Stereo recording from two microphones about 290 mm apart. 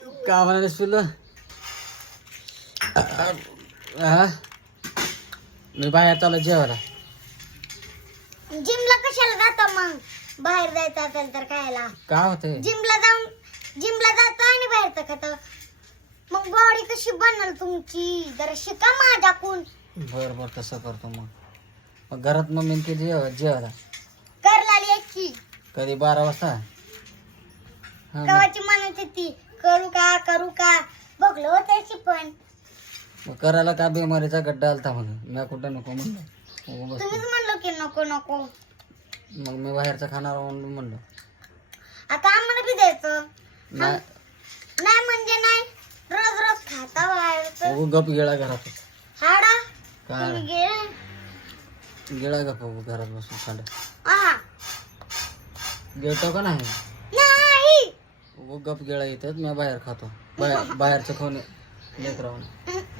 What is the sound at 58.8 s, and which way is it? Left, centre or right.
Speech, centre.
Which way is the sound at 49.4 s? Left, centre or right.
Centre.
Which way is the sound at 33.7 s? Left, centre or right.
Centre.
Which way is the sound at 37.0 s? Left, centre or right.
Centre.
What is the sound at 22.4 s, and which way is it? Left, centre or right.
Speech, centre.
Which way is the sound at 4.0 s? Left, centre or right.
Centre.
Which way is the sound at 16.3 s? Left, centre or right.
Centre.